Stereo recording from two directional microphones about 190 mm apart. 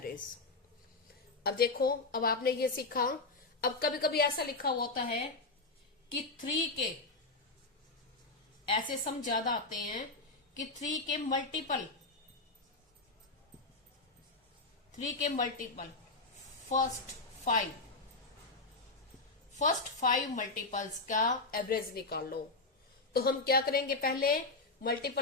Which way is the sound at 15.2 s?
40° left (ahead or behind).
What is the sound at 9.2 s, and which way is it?
A woman's voice, 40° left (ahead or behind).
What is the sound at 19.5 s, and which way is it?
A woman's voice, 40° left (ahead or behind).